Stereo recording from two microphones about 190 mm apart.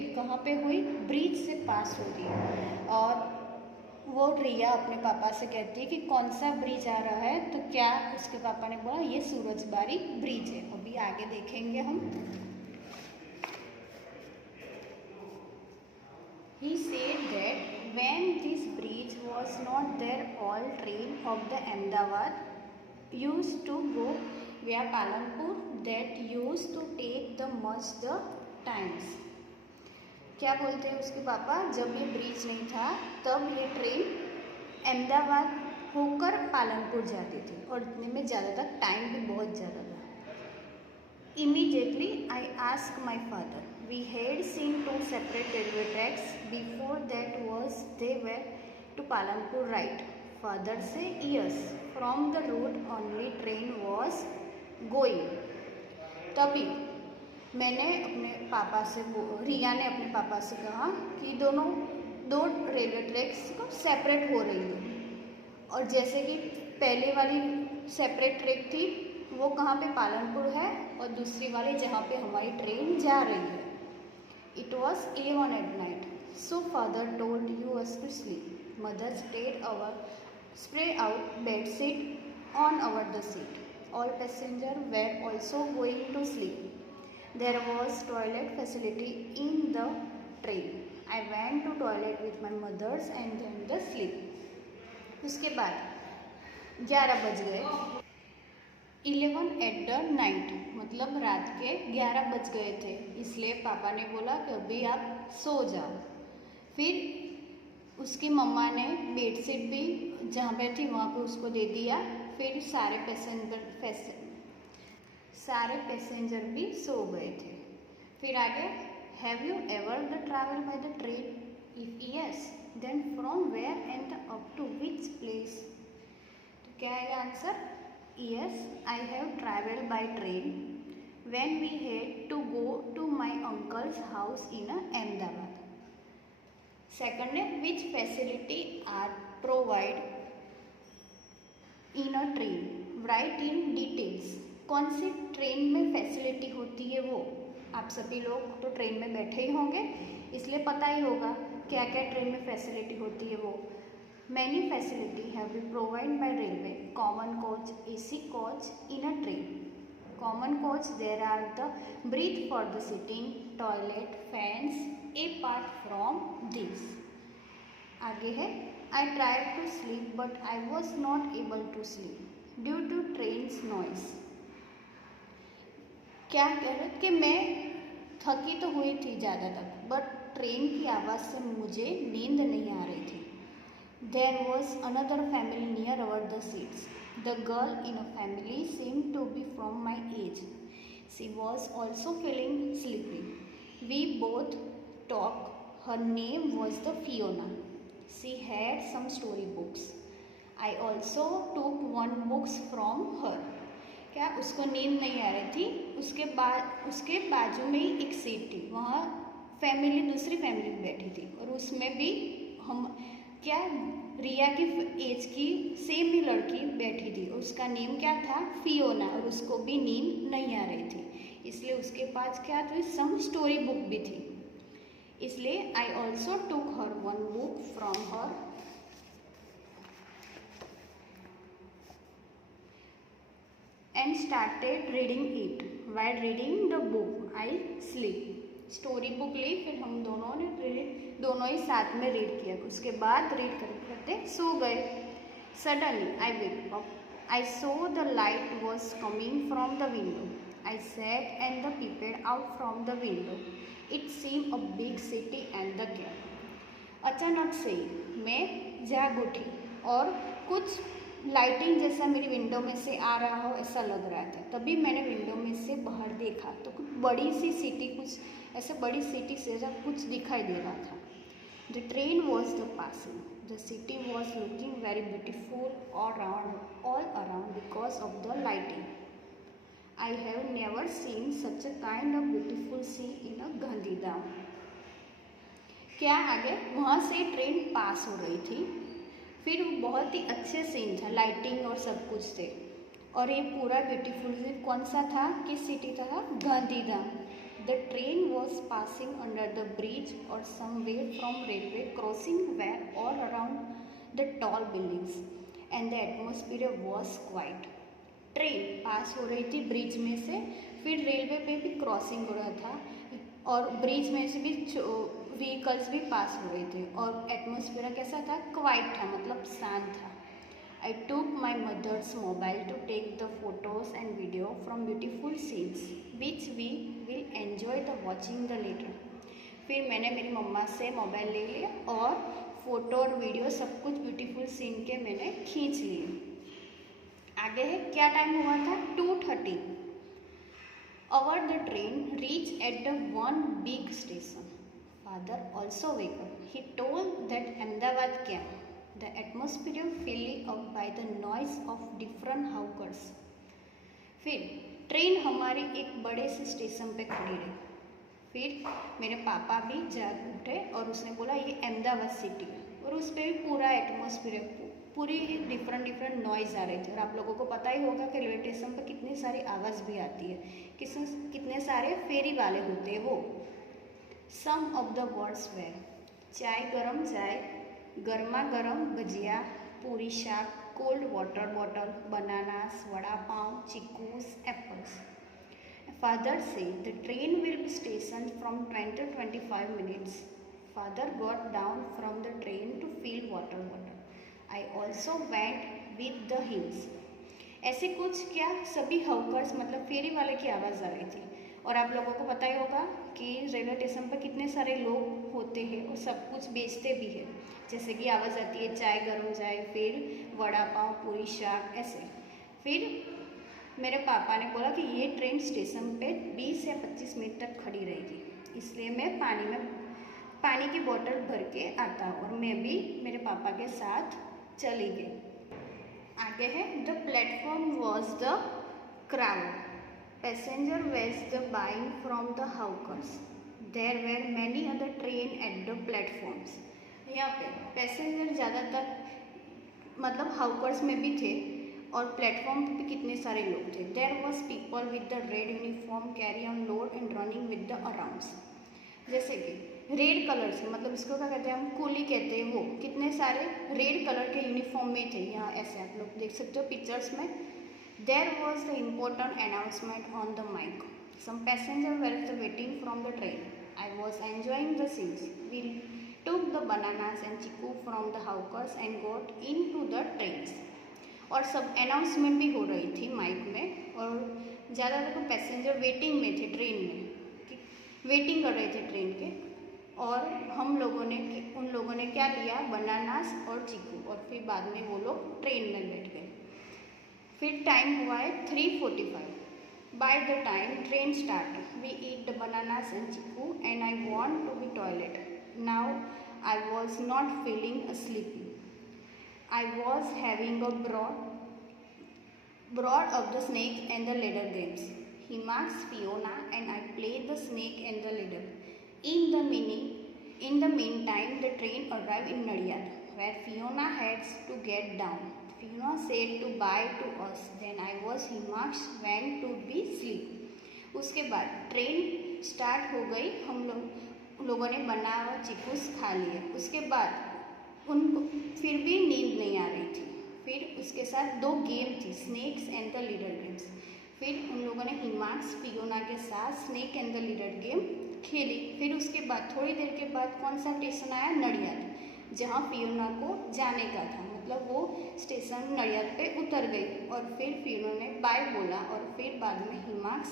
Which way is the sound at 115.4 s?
15° right (ahead or behind).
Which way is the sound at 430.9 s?
15° right (ahead or behind).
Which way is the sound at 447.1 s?
25° right (ahead or behind).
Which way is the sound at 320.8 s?
25° right (ahead or behind).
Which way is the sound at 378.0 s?
40° right (ahead or behind).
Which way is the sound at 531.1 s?
20° right (ahead or behind).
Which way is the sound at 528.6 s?
25° right (ahead or behind).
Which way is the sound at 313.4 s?
25° right (ahead or behind).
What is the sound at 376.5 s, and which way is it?
A woman's voice, 40° right (ahead or behind).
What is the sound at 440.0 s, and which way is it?
A woman's voice, 20° right (ahead or behind).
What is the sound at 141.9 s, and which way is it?
A woman's voice, 20° right (ahead or behind).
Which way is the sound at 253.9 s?
20° right (ahead or behind).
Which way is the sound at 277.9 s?
20° right (ahead or behind).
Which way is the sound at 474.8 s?
20° right (ahead or behind).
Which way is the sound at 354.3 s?
35° right (ahead or behind).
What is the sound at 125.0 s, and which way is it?
A woman's voice, 15° right (ahead or behind).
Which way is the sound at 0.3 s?
35° right (ahead or behind).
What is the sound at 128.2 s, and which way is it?
A woman's voice, 10° right (ahead or behind).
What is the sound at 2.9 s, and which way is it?
A woman's voice, 40° right (ahead or behind).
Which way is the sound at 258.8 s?
30° right (ahead or behind).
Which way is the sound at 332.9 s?
30° right (ahead or behind).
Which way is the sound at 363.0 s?
35° right (ahead or behind).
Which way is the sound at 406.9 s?
35° right (ahead or behind).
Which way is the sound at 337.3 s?
35° right (ahead or behind).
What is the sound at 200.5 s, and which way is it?
A woman's voice, 30° right (ahead or behind).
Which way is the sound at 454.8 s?
20° right (ahead or behind).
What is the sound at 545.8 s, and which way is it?
A woman's voice, 25° right (ahead or behind).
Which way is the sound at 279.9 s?
25° right (ahead or behind).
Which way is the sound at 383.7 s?
40° right (ahead or behind).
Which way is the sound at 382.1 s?
40° right (ahead or behind).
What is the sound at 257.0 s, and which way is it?
A woman's voice, 30° right (ahead or behind).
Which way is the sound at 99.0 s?
25° right (ahead or behind).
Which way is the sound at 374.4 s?
35° right (ahead or behind).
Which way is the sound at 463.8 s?
20° right (ahead or behind).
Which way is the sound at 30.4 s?
20° right (ahead or behind).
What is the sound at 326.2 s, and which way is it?
A woman's voice, 35° right (ahead or behind).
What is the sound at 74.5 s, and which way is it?
A woman's voice, 20° right (ahead or behind).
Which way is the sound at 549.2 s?
25° right (ahead or behind).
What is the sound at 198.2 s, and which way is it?
A woman's voice, 30° right (ahead or behind).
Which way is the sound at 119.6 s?
15° right (ahead or behind).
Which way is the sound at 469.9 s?
25° right (ahead or behind).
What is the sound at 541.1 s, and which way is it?
A woman's voice, 25° right (ahead or behind).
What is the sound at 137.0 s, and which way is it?
A woman's voice, 30° right (ahead or behind).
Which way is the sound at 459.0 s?
20° right (ahead or behind).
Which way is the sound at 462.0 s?
20° right (ahead or behind).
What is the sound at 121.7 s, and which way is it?
A woman's voice, 20° right (ahead or behind).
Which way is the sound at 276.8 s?
30° right (ahead or behind).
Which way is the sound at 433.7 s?
20° right (ahead or behind).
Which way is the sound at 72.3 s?
20° right (ahead or behind).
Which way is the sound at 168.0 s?
20° right (ahead or behind).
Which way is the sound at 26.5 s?
25° right (ahead or behind).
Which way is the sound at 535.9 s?
25° right (ahead or behind).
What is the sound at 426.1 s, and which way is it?
A woman's voice, 25° right (ahead or behind).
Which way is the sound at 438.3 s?
25° right (ahead or behind).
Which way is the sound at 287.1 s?
25° right (ahead or behind).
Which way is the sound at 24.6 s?
25° right (ahead or behind).